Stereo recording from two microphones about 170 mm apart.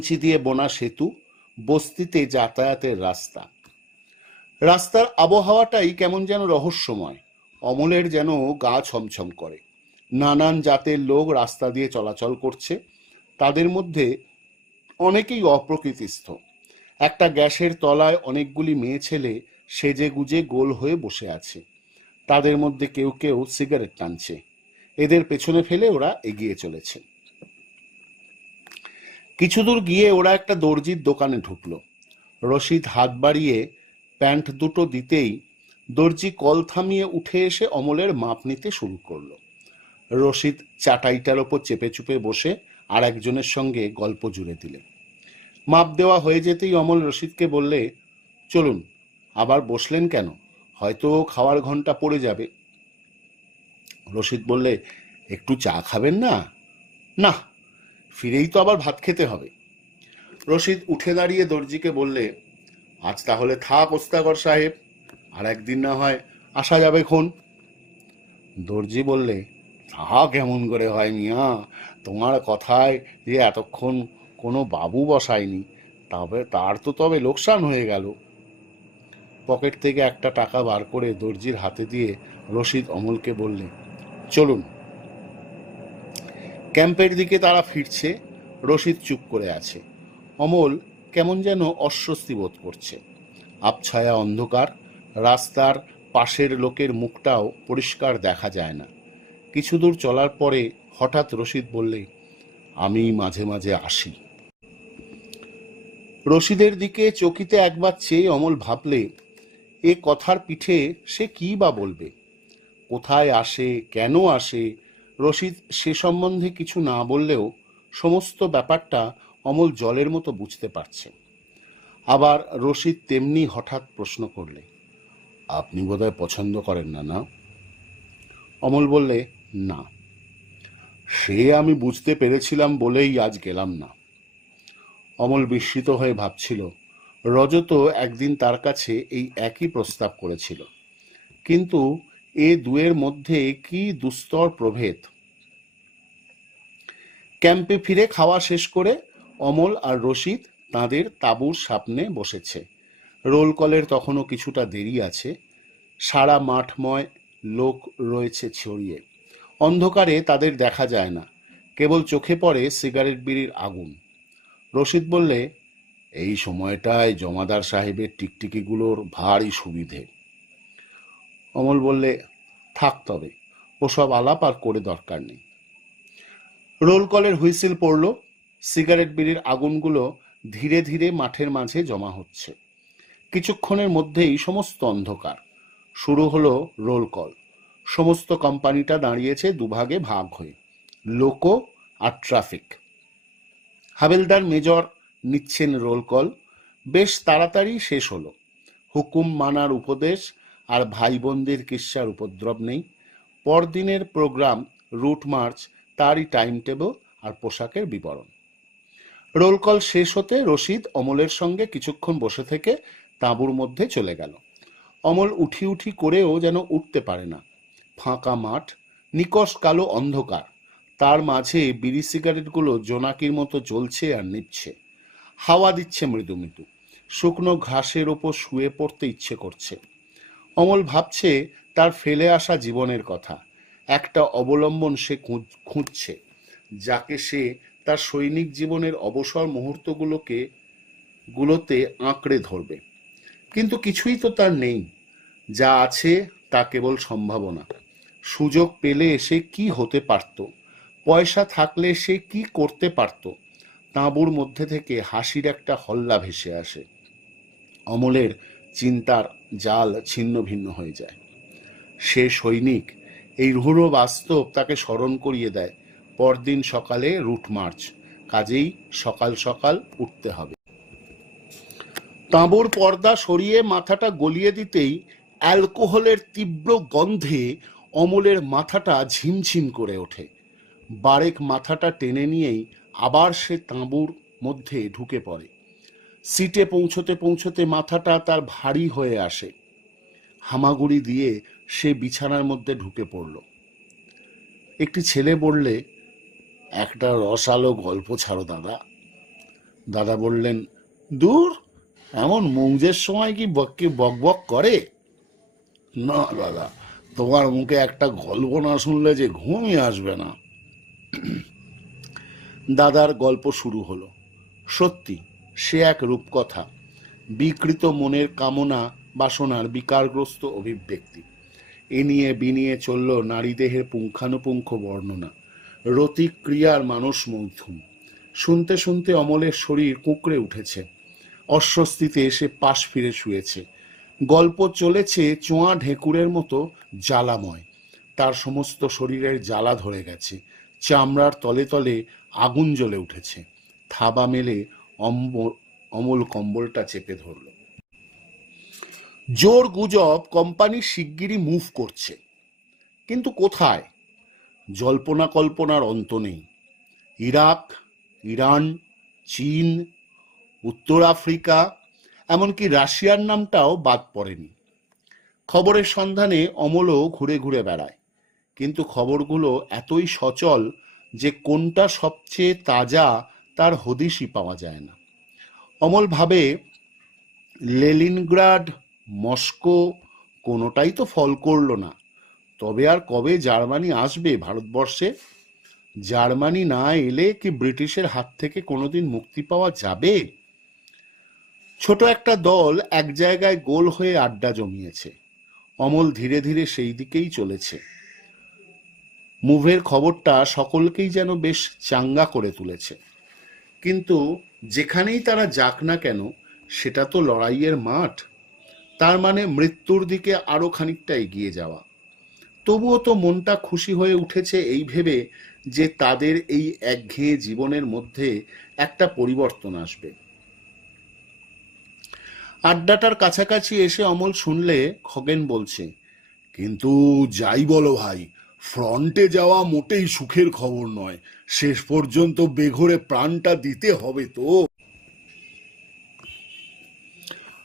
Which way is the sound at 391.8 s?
45° right (ahead or behind).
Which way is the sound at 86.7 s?
45° right (ahead or behind).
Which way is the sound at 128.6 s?
35° right (ahead or behind).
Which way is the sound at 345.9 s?
40° right (ahead or behind).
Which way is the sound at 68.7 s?
35° right (ahead or behind).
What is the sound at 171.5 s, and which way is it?
Speech, 35° right (ahead or behind).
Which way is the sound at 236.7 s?
50° right (ahead or behind).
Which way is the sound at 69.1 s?
45° right (ahead or behind).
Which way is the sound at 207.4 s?
40° right (ahead or behind).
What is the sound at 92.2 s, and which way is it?
A man's voice, 45° right (ahead or behind).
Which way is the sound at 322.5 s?
45° right (ahead or behind).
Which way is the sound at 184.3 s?
40° right (ahead or behind).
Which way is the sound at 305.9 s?
45° right (ahead or behind).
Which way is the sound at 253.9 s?
50° right (ahead or behind).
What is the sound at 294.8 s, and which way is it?
Speech, 45° right (ahead or behind).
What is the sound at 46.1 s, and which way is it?
Speech, 40° right (ahead or behind).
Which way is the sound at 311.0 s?
40° right (ahead or behind).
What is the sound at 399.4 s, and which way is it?
Speech, 45° right (ahead or behind).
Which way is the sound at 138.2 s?
40° right (ahead or behind).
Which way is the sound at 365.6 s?
65° right (ahead or behind).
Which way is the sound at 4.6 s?
45° right (ahead or behind).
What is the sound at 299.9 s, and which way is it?
Speech, 45° right (ahead or behind).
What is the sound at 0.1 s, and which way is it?
Speech, 35° right (ahead or behind).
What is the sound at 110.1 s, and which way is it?
Speech, 40° right (ahead or behind).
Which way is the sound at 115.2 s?
35° right (ahead or behind).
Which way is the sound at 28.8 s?
45° right (ahead or behind).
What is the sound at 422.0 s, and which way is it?
Speech, 45° right (ahead or behind).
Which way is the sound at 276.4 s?
40° right (ahead or behind).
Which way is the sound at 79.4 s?
40° right (ahead or behind).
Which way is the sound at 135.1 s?
45° right (ahead or behind).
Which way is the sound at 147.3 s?
40° right (ahead or behind).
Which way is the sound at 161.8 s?
40° right (ahead or behind).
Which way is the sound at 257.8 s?
40° right (ahead or behind).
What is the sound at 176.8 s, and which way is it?
Speech, 40° right (ahead or behind).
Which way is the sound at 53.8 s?
40° right (ahead or behind).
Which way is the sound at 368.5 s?
45° right (ahead or behind).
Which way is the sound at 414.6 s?
55° right (ahead or behind).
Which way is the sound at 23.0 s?
40° right (ahead or behind).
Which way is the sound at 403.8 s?
60° right (ahead or behind).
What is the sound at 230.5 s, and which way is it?
Speech, 40° right (ahead or behind).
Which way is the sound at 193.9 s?
40° right (ahead or behind).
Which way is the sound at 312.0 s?
45° right (ahead or behind).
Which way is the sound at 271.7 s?
35° right (ahead or behind).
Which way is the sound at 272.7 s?
45° right (ahead or behind).